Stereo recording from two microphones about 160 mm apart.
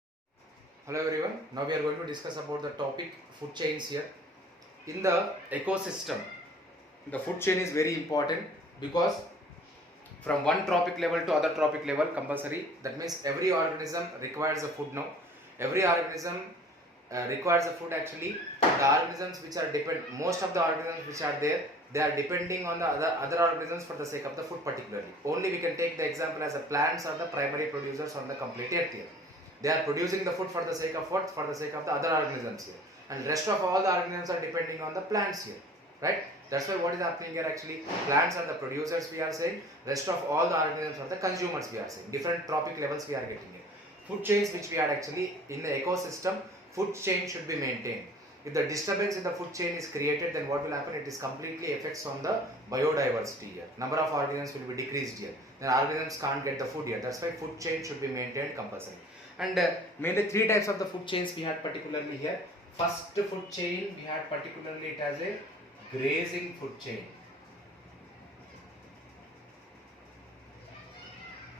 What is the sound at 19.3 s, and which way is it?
A man's voice, 25° right (ahead or behind).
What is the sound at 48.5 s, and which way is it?
Speech, 20° right (ahead or behind).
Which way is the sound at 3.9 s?
25° right (ahead or behind).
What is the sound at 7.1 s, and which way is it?
Speech, 15° left (ahead or behind).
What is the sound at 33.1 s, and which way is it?
Speech, 20° right (ahead or behind).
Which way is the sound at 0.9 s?
20° right (ahead or behind).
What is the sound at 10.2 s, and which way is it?
A man's voice, 5° left (ahead or behind).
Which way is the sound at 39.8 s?
20° right (ahead or behind).